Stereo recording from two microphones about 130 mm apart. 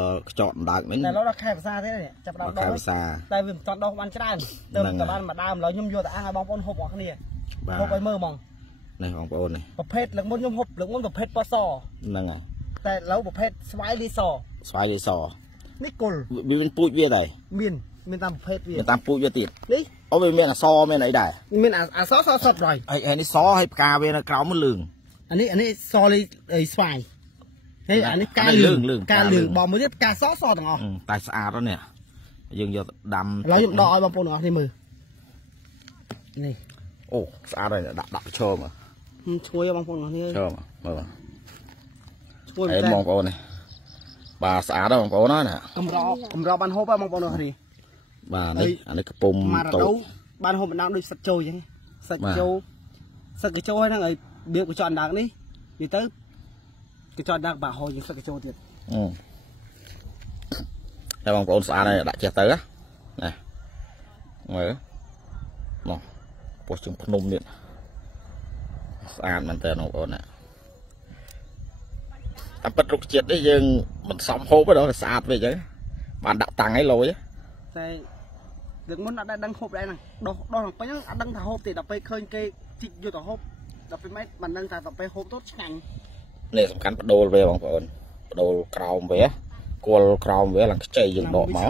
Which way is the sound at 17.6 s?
25° left (ahead or behind).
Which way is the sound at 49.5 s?
90° left.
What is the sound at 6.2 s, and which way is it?
Speech, 40° left (ahead or behind).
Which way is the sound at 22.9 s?
25° left (ahead or behind).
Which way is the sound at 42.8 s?
20° left (ahead or behind).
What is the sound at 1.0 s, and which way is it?
Speech, 35° left (ahead or behind).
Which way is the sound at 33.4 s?
65° left (ahead or behind).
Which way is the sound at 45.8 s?
45° right (ahead or behind).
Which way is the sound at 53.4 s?
50° left (ahead or behind).